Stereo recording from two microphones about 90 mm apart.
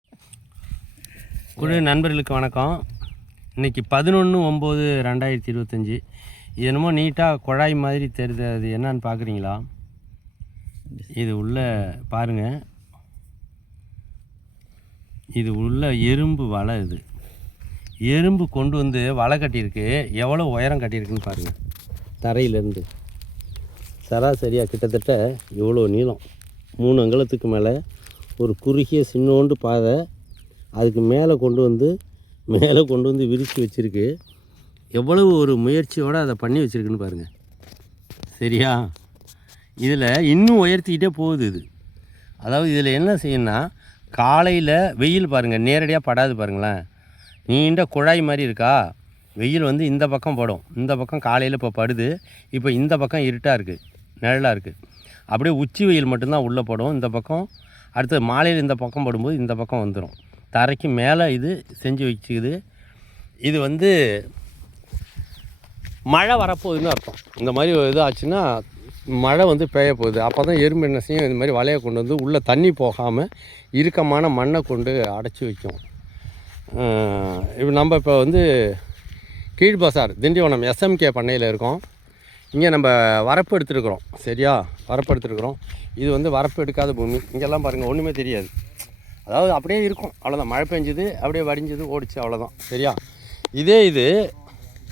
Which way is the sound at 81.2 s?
40° right (ahead or behind).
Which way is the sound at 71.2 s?
45° right (ahead or behind).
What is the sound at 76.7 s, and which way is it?
Speech, 90° right.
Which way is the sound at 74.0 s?
30° right (ahead or behind).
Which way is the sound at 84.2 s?
70° right (ahead or behind).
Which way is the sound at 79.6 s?
55° right (ahead or behind).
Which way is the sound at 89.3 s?
40° right (ahead or behind).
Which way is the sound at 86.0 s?
60° right (ahead or behind).